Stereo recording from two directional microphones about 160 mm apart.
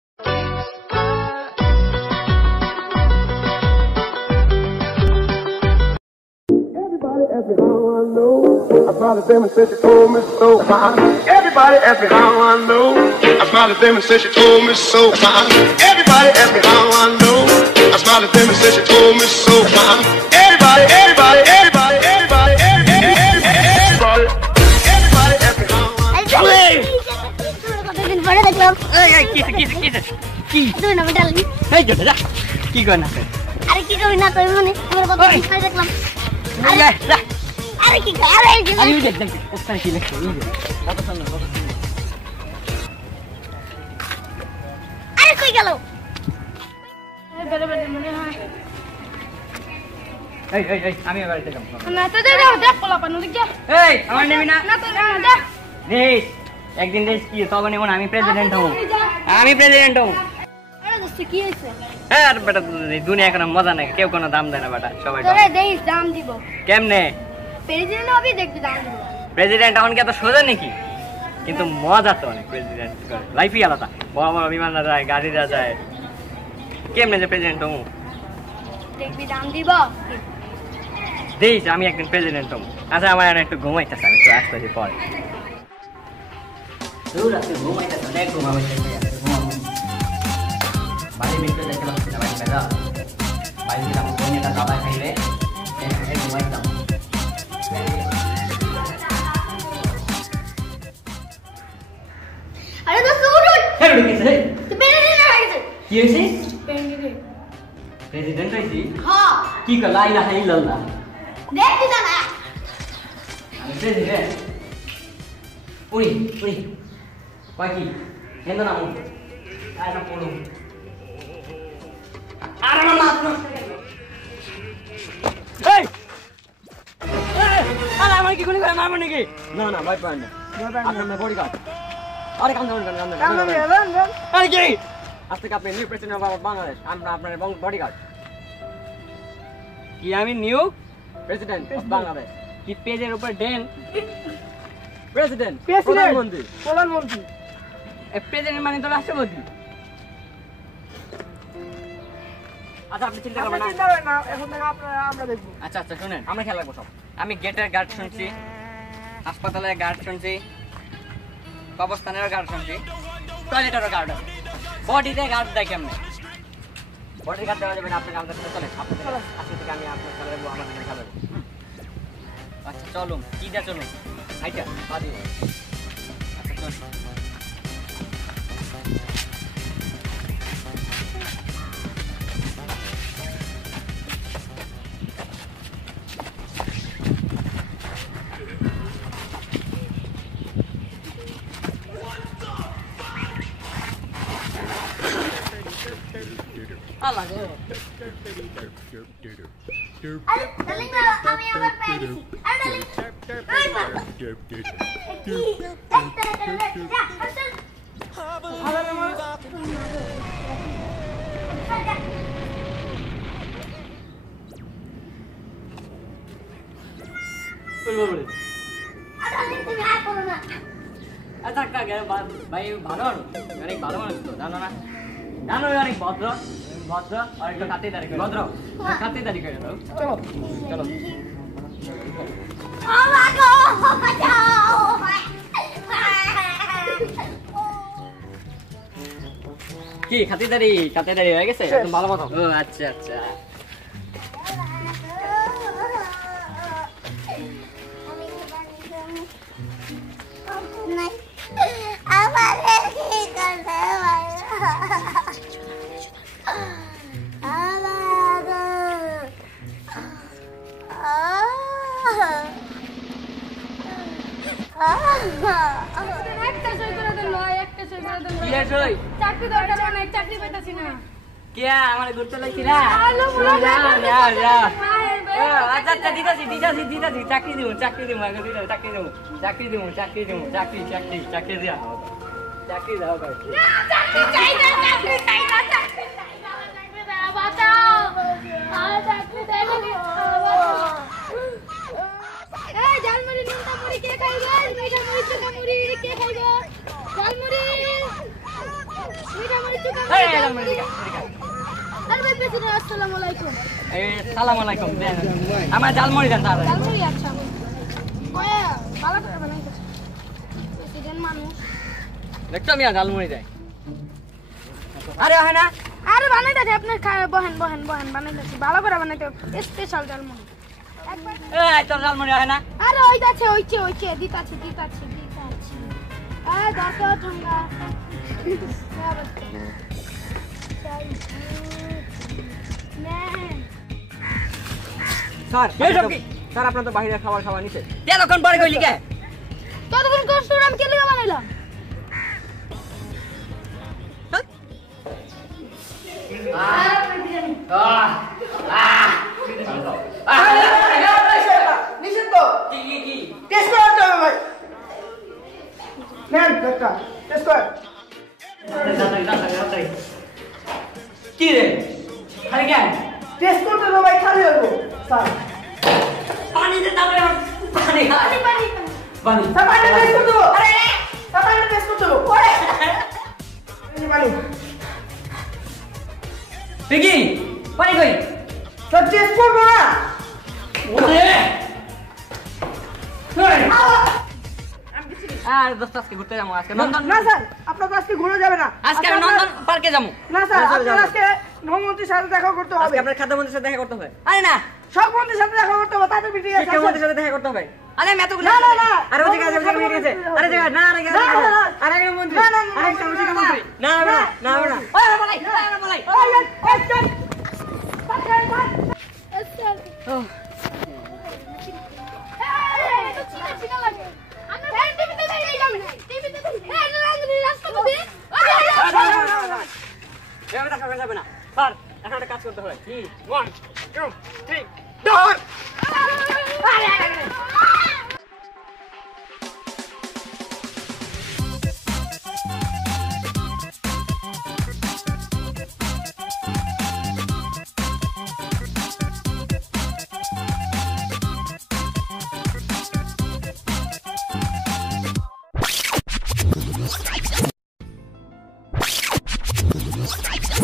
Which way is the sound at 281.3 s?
5° left (ahead or behind).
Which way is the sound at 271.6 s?
5° left (ahead or behind).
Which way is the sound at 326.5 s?
30° left (ahead or behind).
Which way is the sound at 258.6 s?
10° right (ahead or behind).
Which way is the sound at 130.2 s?
Centre (ahead or behind).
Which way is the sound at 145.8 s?
20° left (ahead or behind).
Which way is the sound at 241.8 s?
30° left (ahead or behind).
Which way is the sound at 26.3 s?
25° left (ahead or behind).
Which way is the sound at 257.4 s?
10° right (ahead or behind).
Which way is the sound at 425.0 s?
5° right (ahead or behind).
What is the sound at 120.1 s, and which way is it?
Speech, centre (ahead or behind).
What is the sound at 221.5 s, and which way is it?
A man's voice, centre (ahead or behind).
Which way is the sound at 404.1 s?
15° right (ahead or behind).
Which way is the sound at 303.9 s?
5° left (ahead or behind).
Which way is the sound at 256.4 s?
5° right (ahead or behind).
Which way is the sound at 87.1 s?
Centre (ahead or behind).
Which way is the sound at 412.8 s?
Centre (ahead or behind).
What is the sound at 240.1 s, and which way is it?
Speech, 70° left (ahead or behind).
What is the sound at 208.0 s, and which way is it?
Music, centre (ahead or behind).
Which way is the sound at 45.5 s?
Centre (ahead or behind).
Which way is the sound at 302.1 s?
20° left (ahead or behind).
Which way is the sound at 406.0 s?
25° right (ahead or behind).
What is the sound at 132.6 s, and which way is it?
Speech, centre (ahead or behind).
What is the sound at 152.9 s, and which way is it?
A man's voice, 10° left (ahead or behind).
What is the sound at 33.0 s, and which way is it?
Music, centre (ahead or behind).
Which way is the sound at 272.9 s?
20° right (ahead or behind).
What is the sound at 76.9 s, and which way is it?
A man's voice, 10° left (ahead or behind).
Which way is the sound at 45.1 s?
Centre (ahead or behind).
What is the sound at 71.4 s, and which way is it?
A man's voice, 5° left (ahead or behind).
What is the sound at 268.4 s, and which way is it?
Speech, 5° left (ahead or behind).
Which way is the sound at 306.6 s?
20° left (ahead or behind).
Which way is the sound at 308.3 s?
25° left (ahead or behind).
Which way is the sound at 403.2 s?
5° left (ahead or behind).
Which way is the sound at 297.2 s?
40° left (ahead or behind).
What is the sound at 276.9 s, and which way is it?
Speech, 10° left (ahead or behind).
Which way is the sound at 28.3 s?
20° left (ahead or behind).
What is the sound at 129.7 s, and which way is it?
Speech, 20° left (ahead or behind).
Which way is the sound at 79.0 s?
5° right (ahead or behind).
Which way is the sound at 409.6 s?
35° left (ahead or behind).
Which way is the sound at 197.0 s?
Centre (ahead or behind).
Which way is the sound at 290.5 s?
Centre (ahead or behind).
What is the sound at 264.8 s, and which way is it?
A child's voice, centre (ahead or behind).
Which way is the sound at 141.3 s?
20° left (ahead or behind).